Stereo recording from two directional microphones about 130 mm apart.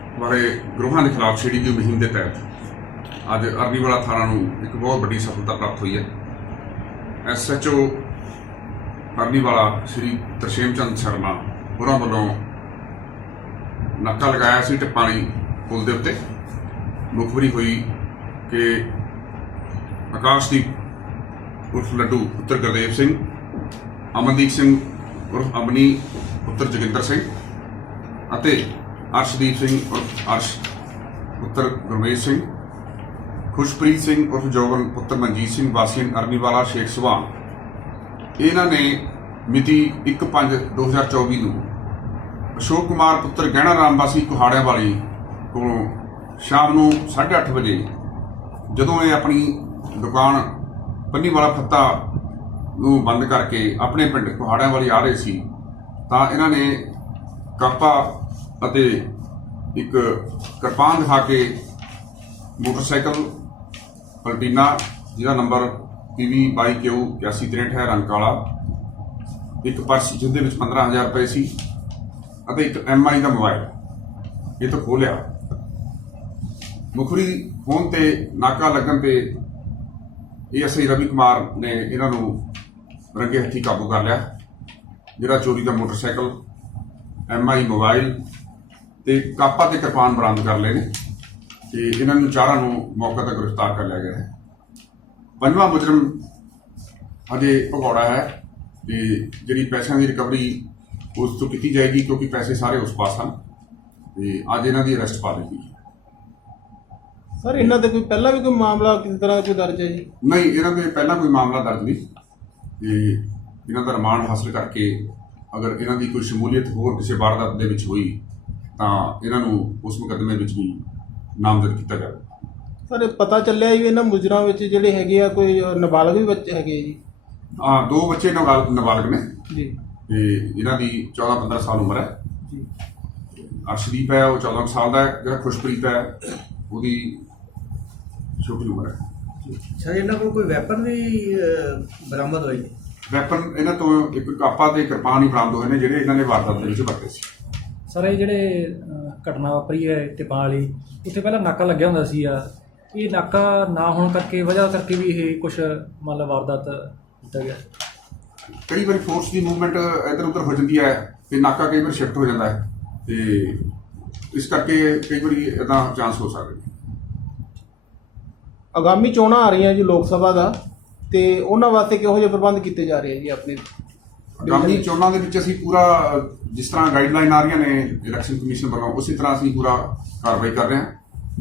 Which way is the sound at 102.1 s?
30° right (ahead or behind).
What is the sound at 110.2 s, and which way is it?
A man's voice, 35° right (ahead or behind).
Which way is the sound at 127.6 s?
30° right (ahead or behind).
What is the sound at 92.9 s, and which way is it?
A man's voice, 35° right (ahead or behind).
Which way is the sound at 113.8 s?
30° right (ahead or behind).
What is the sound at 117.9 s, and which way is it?
Speech, 20° right (ahead or behind).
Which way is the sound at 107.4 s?
45° left (ahead or behind).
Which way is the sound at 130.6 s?
30° right (ahead or behind).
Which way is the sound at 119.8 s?
25° right (ahead or behind).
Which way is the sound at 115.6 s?
30° right (ahead or behind).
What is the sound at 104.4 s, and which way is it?
A man's voice, 30° right (ahead or behind).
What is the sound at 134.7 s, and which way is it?
A man's voice, 35° right (ahead or behind).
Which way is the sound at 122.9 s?
40° left (ahead or behind).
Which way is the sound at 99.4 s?
35° right (ahead or behind).